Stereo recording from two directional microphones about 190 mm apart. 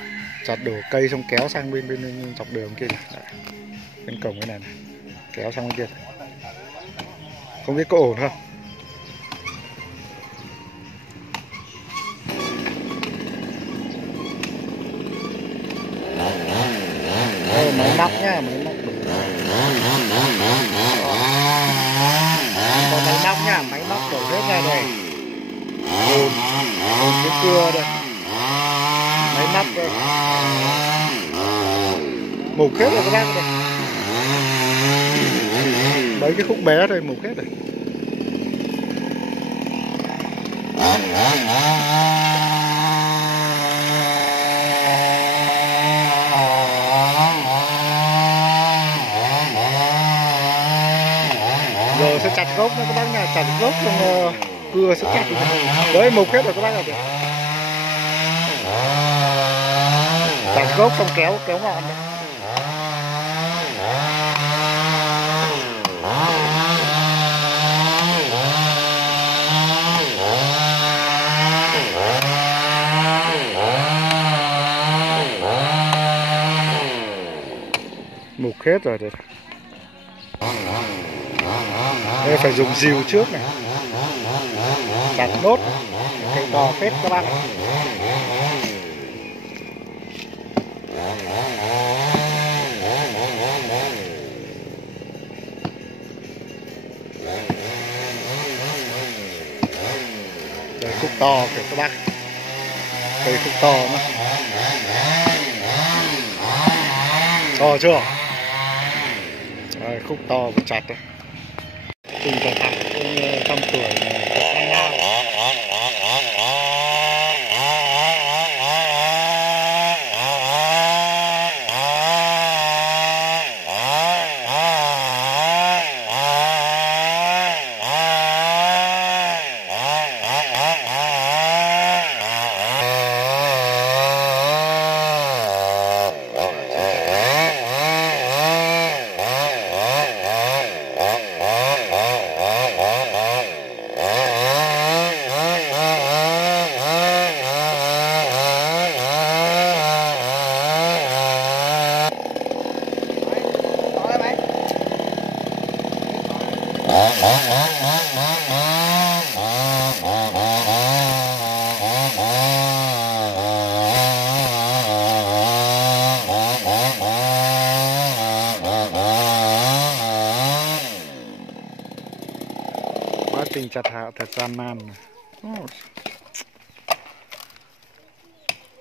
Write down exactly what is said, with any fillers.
chặt đổ cây xong kéo sang bên bên, bên dọc đường kia này. Bên cổng cái này, này kéo sang bên kia. Không biết có ổn không? Đây, máy móc nhá, máy móc. Có máy móc nhá, máy móc đổ hết ra đây. Ồn, ồn cái cưa đây. Máy móc đây. Mục hết rồi các bác đây. Mấy cái khúc bé đây mục hết rồi. Giờ sẽ chặt gốc nữa các bác nha, chặt gốc xong uh, cưa sẽ chặt đấy, mục hết rồi các bác ạ. Chặt gốc xong kéo kéo ngọn đây. Mục hết rồi đấy. Đây phải dùng dìu trước này. Chặt nốt cây to phết các bạn. Đây khúc to kìa các bác. Cây khúc to nữa. To chưa? Đây, khúc to và chặt đây. Từng cả thằng ông trăm tuổi này lao. Quá trình chặt hạ thật gian nan.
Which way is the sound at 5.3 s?
10° left (ahead or behind).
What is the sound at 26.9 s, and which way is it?
Chainsaw, 10° right (ahead or behind).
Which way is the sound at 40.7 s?
25° left (ahead or behind).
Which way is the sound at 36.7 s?
5° left (ahead or behind).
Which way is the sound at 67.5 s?
25° right (ahead or behind).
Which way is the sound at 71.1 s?
10° right (ahead or behind).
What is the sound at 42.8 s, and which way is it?
Chainsaw, 55° left (ahead or behind).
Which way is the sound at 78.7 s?
5° left (ahead or behind).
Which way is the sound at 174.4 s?
5° left (ahead or behind).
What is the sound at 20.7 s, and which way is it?
Chainsaw, 25° left (ahead or behind).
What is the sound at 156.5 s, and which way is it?
Chainsaw, 25° left (ahead or behind).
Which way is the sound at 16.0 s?
35° left (ahead or behind).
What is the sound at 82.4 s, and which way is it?
Speech, centre (ahead or behind).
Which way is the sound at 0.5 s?
20° right (ahead or behind).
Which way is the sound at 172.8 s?
25° left (ahead or behind).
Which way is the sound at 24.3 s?
5° left (ahead or behind).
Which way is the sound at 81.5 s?
20° left (ahead or behind).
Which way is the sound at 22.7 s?
Centre (ahead or behind).